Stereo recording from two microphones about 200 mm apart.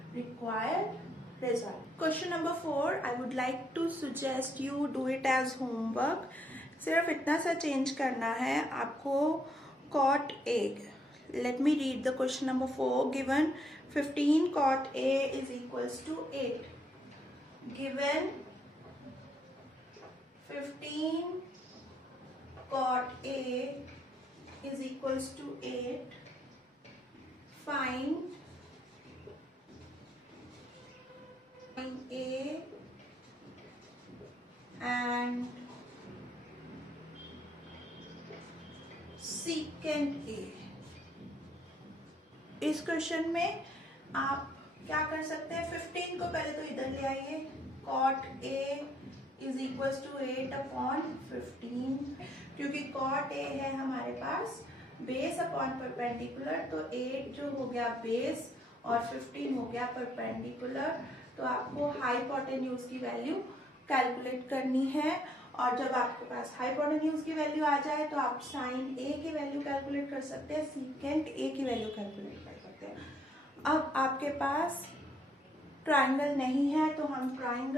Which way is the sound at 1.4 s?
15° left (ahead or behind).